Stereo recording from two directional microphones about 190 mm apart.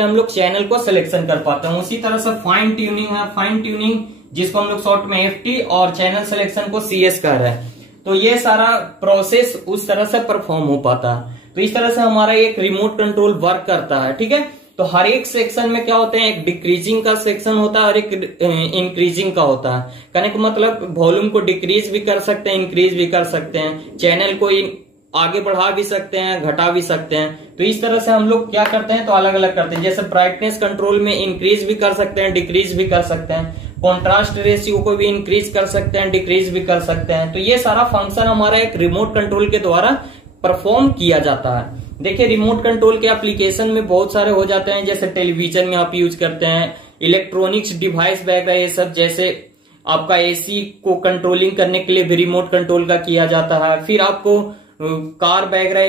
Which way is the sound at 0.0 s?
35° right (ahead or behind).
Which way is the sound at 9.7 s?
30° right (ahead or behind).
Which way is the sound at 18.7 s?
30° right (ahead or behind).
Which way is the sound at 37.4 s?
30° right (ahead or behind).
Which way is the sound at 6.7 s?
35° right (ahead or behind).